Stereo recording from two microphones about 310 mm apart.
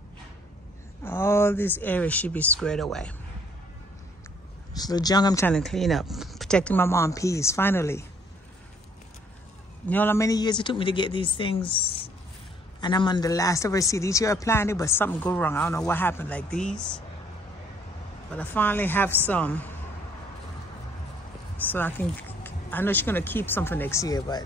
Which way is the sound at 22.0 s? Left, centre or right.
Centre.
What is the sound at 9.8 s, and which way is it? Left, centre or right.
Speech, centre.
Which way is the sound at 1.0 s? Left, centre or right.
Centre.